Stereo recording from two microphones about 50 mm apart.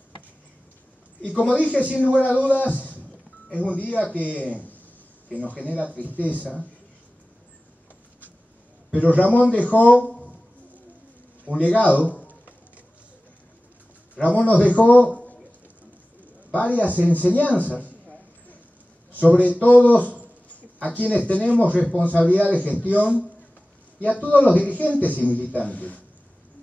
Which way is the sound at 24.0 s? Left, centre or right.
Left.